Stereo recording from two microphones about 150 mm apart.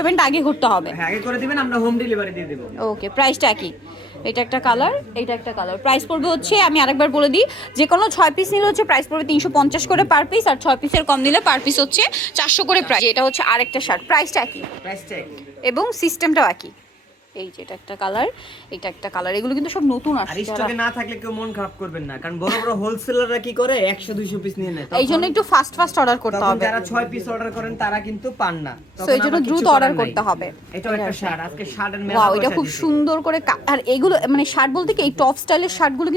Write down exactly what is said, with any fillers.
Payment আগে করতে হবে। হ্যাঁ আগে করে দিবেন, আমরা হোম ডেলিভারি দিয়ে দেব। ওকে, প্রাইসটা কি? এটা একটা কালার, এটা একটা কালার। প্রাইস পড়বে হচ্ছে, আমি আরেকবার বলে দিই, যে কোনো ছয় পিস নিলে হচ্ছে প্রাইস পড়বে তিনশো পঞ্চাশ করে পার পিস, আর ছয় পিসের কম নিলে পার পিস হচ্ছে চারশো করে প্রাইস। এটা হচ্ছে আরেকটা শার্ট, প্রাইসটা কি? প্রাইসটা এবং সিস্টেমটাও একই। এই যে এটা একটা কালার, এটা একটা কালার, এগুলো কিন্তু সব নতুন আসছে। আর স্টকে না থাকলে কেউ মন খারাপ করবেন না, কারণ বড় বড় হোলসেলাররা কি করে একশো দুইশো পিস নিয়ে নেয়, এইজন্য একটু ফাস্ট ফাস্ট অর্ডার করতে হবে। যারা ছয় পিস অর্ডার করেন তারা কিন্তু পান না, সো এইজন্য দ্রুত অর্ডার করতে হবে। এটা একটা শার্ট, আজকে শার্টের মেলা। ওয়াও, এটা খুব সুন্দর করে। আর এগুলো মানে শার্ট বলতে কি এই টপ স্টাইলের শার্টগুলো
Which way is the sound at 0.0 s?
30° left (ahead or behind).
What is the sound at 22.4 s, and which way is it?
Speech, 25° left (ahead or behind).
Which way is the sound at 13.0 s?
30° left (ahead or behind).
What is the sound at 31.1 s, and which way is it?
Speech, 10° left (ahead or behind).